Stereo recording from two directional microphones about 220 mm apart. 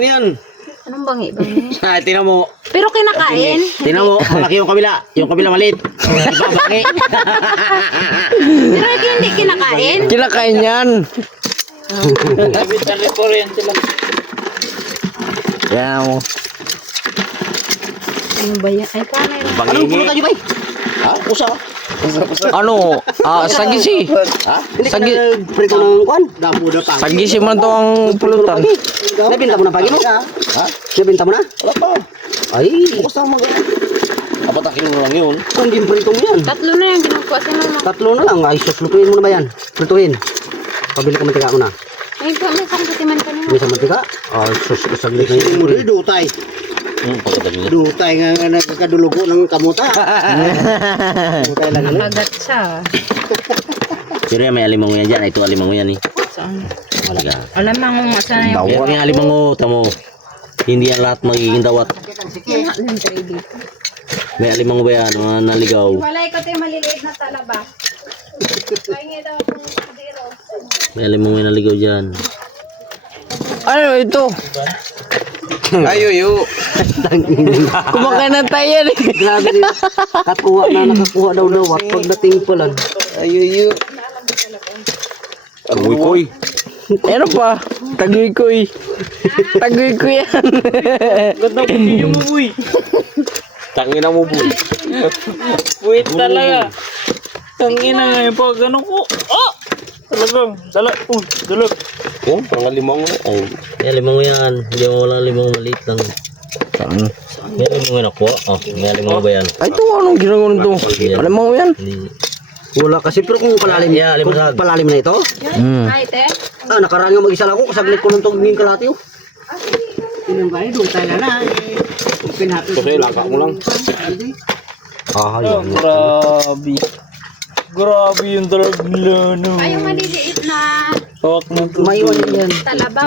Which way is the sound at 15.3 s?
15° right (ahead or behind).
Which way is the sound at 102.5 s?
35° left (ahead or behind).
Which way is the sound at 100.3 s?
25° left (ahead or behind).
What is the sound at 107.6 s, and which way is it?
Speech, 35° left (ahead or behind).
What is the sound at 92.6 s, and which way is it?
Speech, 20° left (ahead or behind).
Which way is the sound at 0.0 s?
45° left (ahead or behind).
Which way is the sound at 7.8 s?
50° left (ahead or behind).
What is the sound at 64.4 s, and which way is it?
Speech, 45° left (ahead or behind).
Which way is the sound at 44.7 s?
25° left (ahead or behind).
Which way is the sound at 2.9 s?
10° left (ahead or behind).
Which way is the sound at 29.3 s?
35° left (ahead or behind).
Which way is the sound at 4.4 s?
35° left (ahead or behind).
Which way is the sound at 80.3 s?
35° left (ahead or behind).